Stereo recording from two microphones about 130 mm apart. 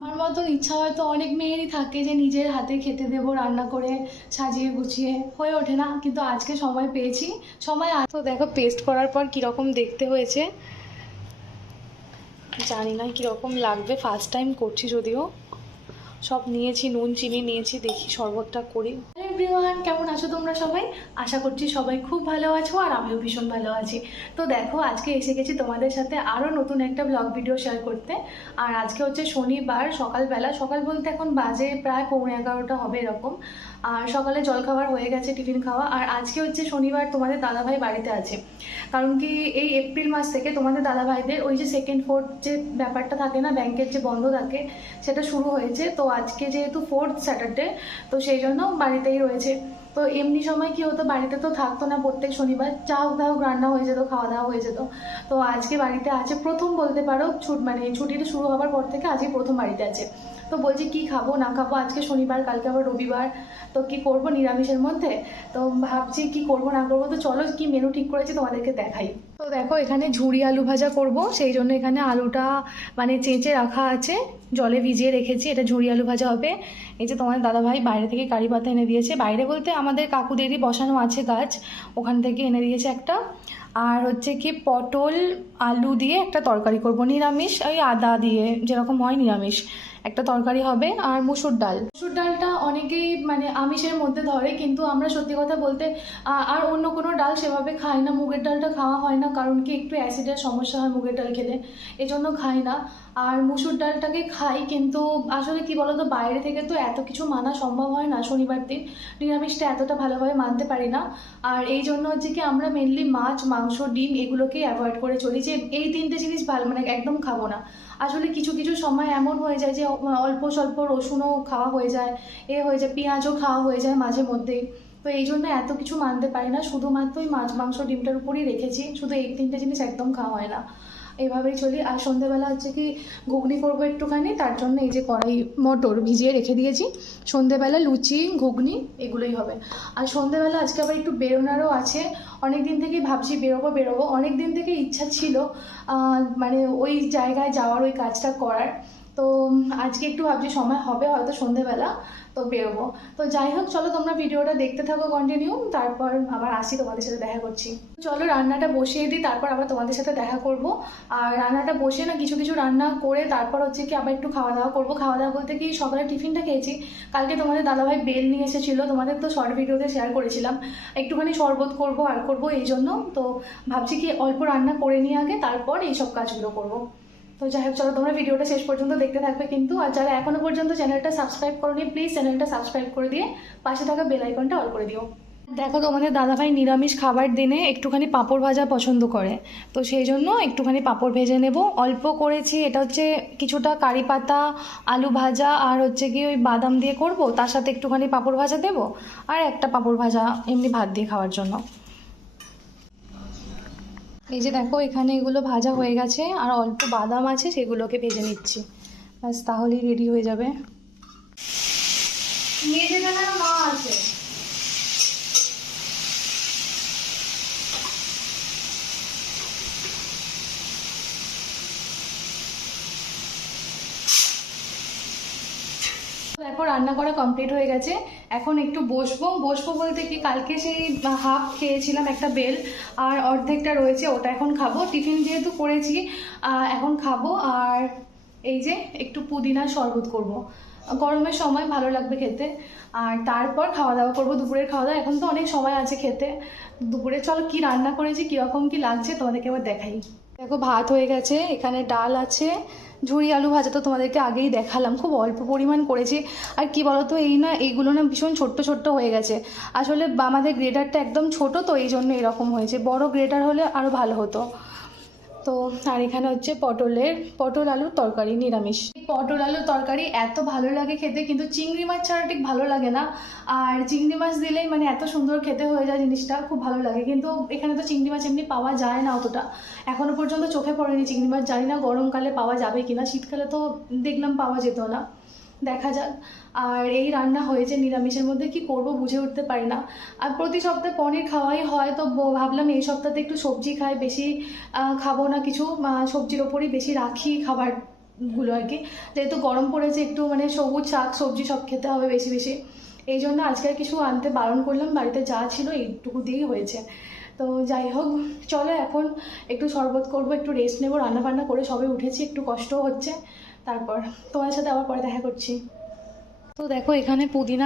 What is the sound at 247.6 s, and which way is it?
A woman's voice, 15° right (ahead or behind).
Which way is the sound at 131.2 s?
20° right (ahead or behind).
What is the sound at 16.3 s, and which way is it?
A woman's voice, 20° right (ahead or behind).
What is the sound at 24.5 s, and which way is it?
A woman's voice, 10° right (ahead or behind).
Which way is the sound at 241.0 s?
15° right (ahead or behind).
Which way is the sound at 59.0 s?
15° right (ahead or behind).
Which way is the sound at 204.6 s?
10° right (ahead or behind).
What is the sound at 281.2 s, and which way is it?
A woman's voice, 10° right (ahead or behind).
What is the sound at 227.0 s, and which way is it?
A woman's voice, 10° right (ahead or behind).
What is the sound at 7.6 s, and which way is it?
A woman's voice, 10° right (ahead or behind).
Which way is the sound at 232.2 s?
15° right (ahead or behind).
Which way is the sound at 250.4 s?
15° right (ahead or behind).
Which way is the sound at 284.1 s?
15° right (ahead or behind).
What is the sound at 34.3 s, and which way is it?
A woman's voice, 10° right (ahead or behind).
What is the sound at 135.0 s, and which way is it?
A woman's voice, 20° left (ahead or behind).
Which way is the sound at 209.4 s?
20° right (ahead or behind).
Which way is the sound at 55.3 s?
15° right (ahead or behind).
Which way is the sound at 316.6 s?
5° right (ahead or behind).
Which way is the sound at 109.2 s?
10° right (ahead or behind).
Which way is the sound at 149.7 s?
15° right (ahead or behind).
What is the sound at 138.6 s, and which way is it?
A woman's voice, 25° right (ahead or behind).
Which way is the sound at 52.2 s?
15° right (ahead or behind).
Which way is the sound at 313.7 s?
10° right (ahead or behind).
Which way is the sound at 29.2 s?
10° right (ahead or behind).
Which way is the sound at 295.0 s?
15° right (ahead or behind).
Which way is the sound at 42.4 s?
15° right (ahead or behind).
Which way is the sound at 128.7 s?
15° right (ahead or behind).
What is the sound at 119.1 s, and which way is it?
A woman's voice, 15° right (ahead or behind).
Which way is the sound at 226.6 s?
5° right (ahead or behind).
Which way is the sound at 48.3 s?
15° right (ahead or behind).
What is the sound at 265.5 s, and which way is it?
A woman's voice, 20° right (ahead or behind).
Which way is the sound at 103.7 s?
15° right (ahead or behind).